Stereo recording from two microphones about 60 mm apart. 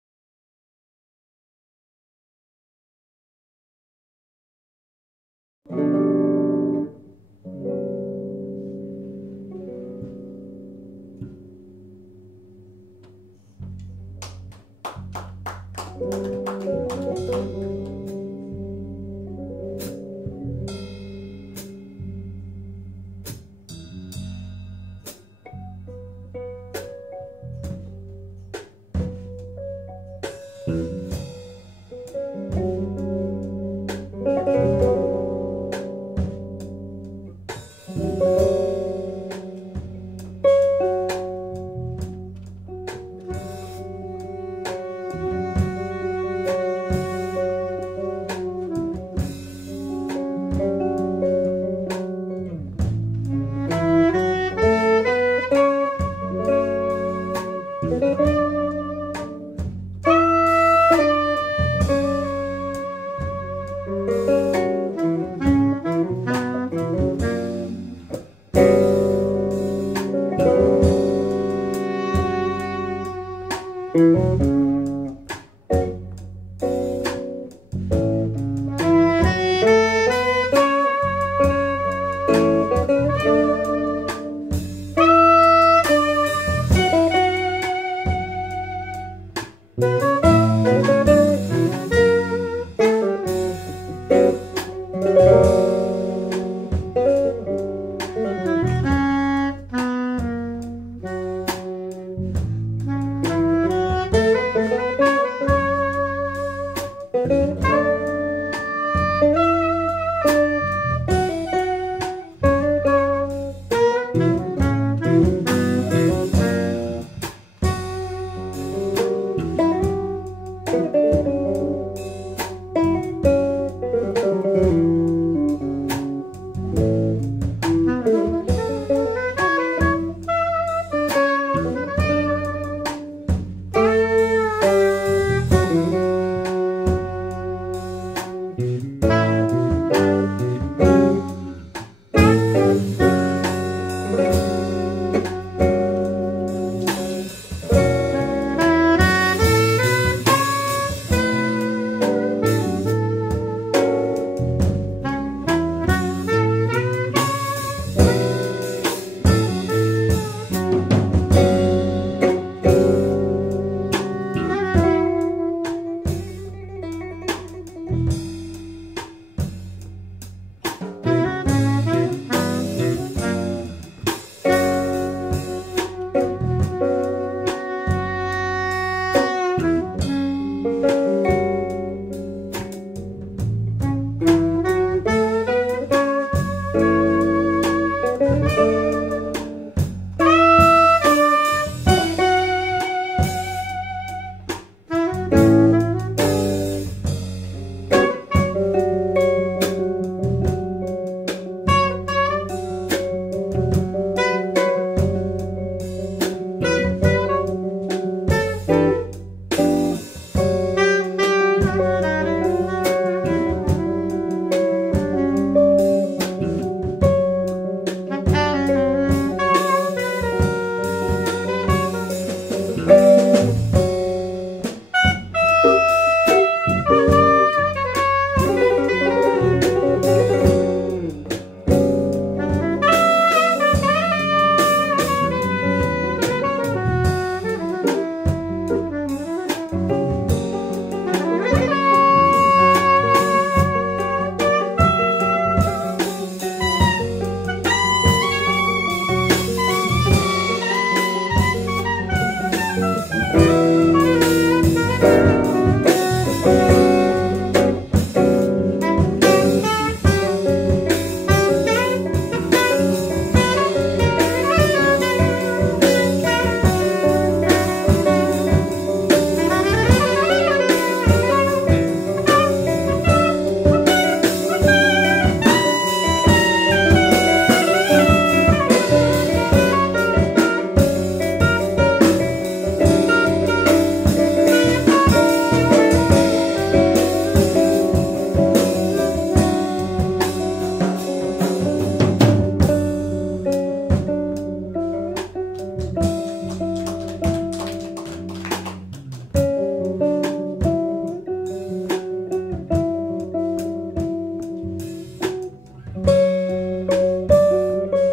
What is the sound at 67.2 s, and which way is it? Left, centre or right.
Music, right.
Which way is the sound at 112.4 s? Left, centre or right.
Centre.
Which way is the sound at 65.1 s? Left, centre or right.
Centre.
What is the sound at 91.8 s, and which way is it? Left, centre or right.
Music, centre.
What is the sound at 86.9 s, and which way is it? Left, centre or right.
Music, centre.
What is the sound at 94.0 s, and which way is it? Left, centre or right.
Music, centre.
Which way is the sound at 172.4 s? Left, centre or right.
Right.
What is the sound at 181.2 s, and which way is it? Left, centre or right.
Music, centre.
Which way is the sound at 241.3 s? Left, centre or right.
Centre.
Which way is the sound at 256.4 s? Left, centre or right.
Right.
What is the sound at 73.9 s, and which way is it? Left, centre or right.
Music, centre.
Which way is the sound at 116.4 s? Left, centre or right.
Centre.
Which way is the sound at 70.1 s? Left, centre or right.
Centre.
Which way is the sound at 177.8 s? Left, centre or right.
Centre.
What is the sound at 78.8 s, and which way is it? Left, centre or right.
Music, centre.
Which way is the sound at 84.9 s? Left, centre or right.
Centre.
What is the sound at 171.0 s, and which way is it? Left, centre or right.
Music, centre.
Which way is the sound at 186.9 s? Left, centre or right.
Centre.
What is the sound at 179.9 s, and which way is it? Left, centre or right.
Music, right.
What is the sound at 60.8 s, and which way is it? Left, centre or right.
Music, centre.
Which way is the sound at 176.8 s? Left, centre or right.
Centre.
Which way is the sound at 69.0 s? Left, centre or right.
Right.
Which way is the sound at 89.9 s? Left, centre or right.
Centre.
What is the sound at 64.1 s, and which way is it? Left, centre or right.
Music, centre.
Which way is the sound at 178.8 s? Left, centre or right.
Centre.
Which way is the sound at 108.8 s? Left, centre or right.
Centre.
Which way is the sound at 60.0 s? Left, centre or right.
Centre.